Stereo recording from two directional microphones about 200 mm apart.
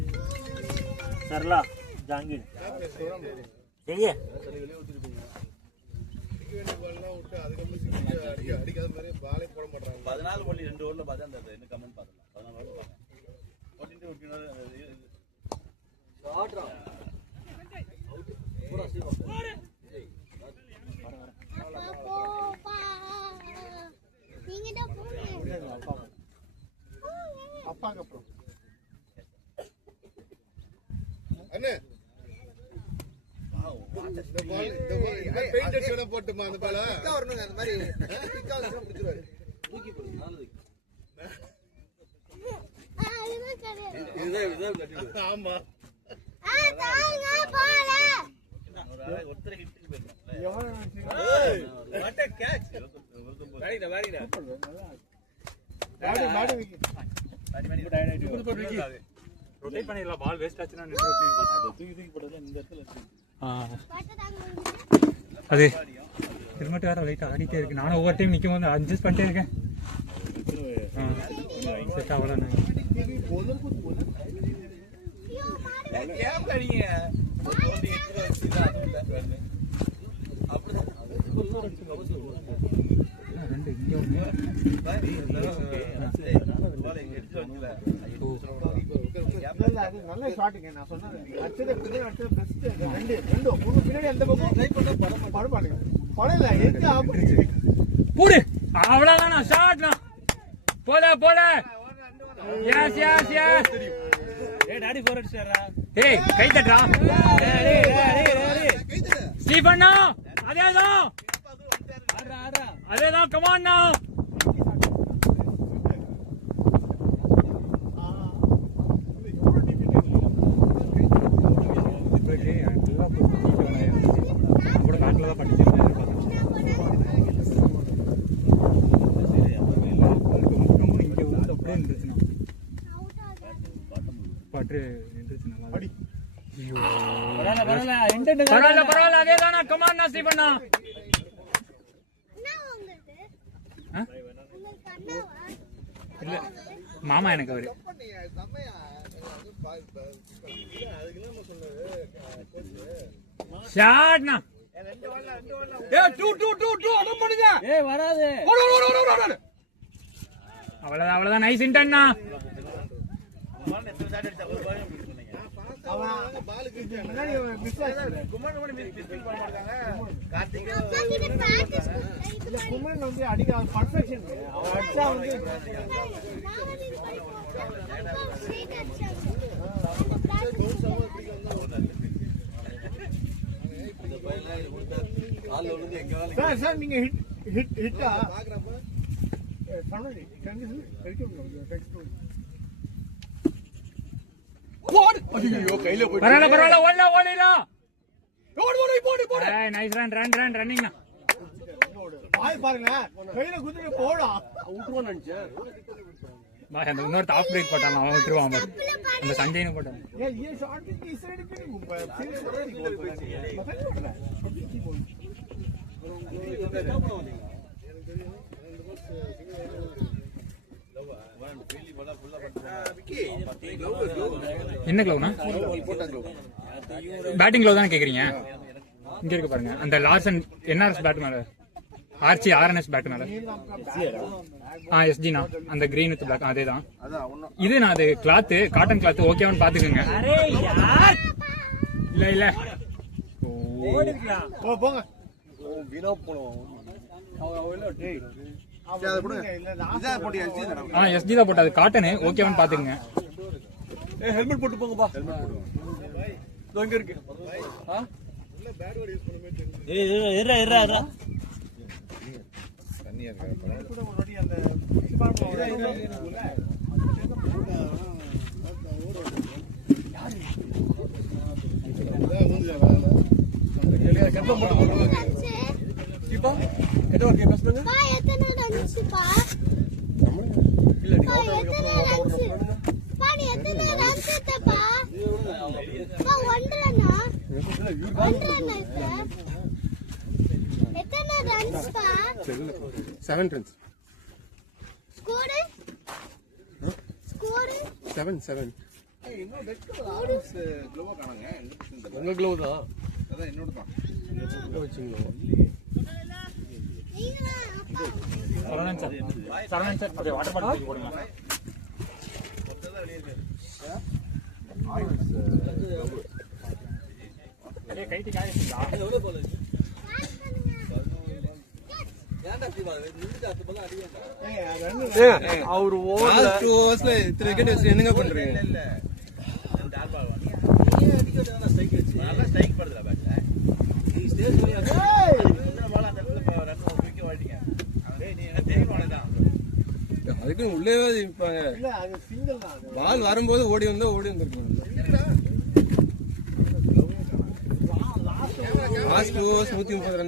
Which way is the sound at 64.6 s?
15° left (ahead or behind).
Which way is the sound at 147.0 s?
55° left (ahead or behind).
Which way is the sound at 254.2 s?
55° right (ahead or behind).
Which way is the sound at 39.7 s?
55° right (ahead or behind).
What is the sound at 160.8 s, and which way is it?
A man's voice, 60° left (ahead or behind).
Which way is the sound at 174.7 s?
40° right (ahead or behind).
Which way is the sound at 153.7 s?
55° left (ahead or behind).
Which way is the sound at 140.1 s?
55° left (ahead or behind).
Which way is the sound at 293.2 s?
50° left (ahead or behind).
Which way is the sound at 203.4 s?
40° right (ahead or behind).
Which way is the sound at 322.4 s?
55° right (ahead or behind).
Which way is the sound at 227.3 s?
65° left (ahead or behind).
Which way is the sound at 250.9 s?
60° left (ahead or behind).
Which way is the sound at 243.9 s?
55° right (ahead or behind).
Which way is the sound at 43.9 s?
50° right (ahead or behind).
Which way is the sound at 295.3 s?
55° left (ahead or behind).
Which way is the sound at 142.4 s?
50° right (ahead or behind).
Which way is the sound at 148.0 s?
55° right (ahead or behind).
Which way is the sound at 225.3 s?
55° right (ahead or behind).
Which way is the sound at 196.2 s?
55° left (ahead or behind).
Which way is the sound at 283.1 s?
30° left (ahead or behind).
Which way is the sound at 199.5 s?
55° left (ahead or behind).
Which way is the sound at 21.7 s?
35° right (ahead or behind).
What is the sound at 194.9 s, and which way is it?
Speech, 55° right (ahead or behind).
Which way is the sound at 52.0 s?
60° left (ahead or behind).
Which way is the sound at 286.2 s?
25° left (ahead or behind).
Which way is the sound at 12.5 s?
40° right (ahead or behind).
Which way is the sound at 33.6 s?
55° right (ahead or behind).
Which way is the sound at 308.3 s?
30° left (ahead or behind).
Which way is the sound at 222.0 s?
55° right (ahead or behind).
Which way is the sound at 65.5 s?
55° left (ahead or behind).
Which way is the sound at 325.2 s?
15° right (ahead or behind).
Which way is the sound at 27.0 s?
25° right (ahead or behind).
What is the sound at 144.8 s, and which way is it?
Vehicle, 50° right (ahead or behind).